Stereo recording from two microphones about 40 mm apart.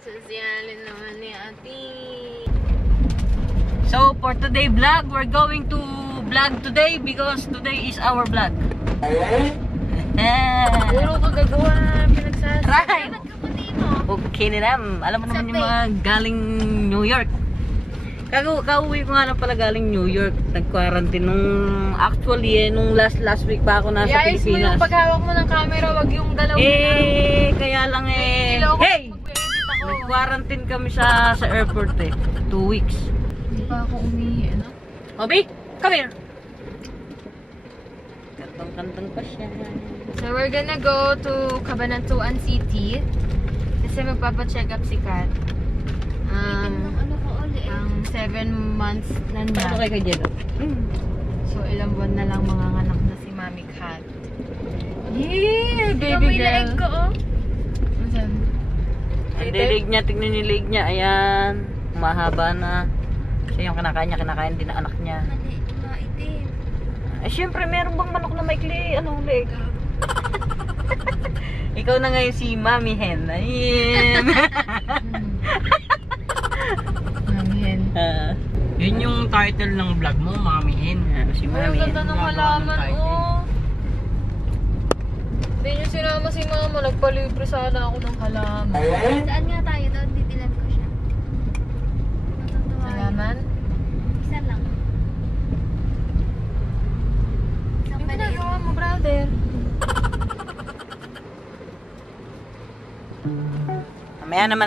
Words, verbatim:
Sosyalin naman ni ate. So for today vlog, we're going to vlog today because today is our vlog. Puro kagagawa pinagsasabi. Right. Okay nilam. Alam mo naman yung mga galing New York. Kauwi ko nga lang pala galing New York. Nag-quarantine nung actually eh, nung last last week pa ako nasa yeah, Pilipinas. Ayos mo yung paghawak mo ng camera, wag yung galaw mo. Eh, kaya lang eh. Hey! Nag-quarantine kami sa sa airport eh. Two weeks. Hindi pa ako umihi, ano? Obi, come here. Kantang-kantang pa siya. So we're gonna go to Cabanatuan City. Kasi magpapa-check up si Kat. Um, ang seven months na na. Ano kayo dyan? So ilang buwan na lang mga anak na si Mami Kat. Yeah, baby girl. Leeg ko, oh. Ang leg niya, tignan yung leg niya. Ayan. Mahaba na. Kasi yung kinakain niya, kinakain din na anak niya. Maitim. Eh, syempre, meron bang manok na maikli? Anong leg? Ikaw na ngayon si Mami Hen. Ayan. Mami Hen. Uh, yun yung title ng vlog mo, Mami Hen. Uh, si Mami Hen. Ang ganda ng halaman, oh. Hindi nyo sinama si Mama, nagpalibre sana ako ng halaman. Saan nga tayo doon? Titilan ko siya. Halaman? Isa lang. Yung ginagawa mo, brother. Mamaya naman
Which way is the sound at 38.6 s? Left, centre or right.
Centre.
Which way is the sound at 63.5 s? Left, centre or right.
Left.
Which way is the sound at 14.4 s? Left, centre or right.
Centre.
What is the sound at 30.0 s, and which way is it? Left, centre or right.
Speech, centre.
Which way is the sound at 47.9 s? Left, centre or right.
Centre.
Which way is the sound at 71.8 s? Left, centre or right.
Centre.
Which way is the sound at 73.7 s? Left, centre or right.
Centre.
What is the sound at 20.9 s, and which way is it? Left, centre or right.
Speech, centre.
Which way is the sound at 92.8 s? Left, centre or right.
Centre.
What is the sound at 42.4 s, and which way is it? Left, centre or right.
Speech, centre.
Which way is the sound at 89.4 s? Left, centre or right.
Centre.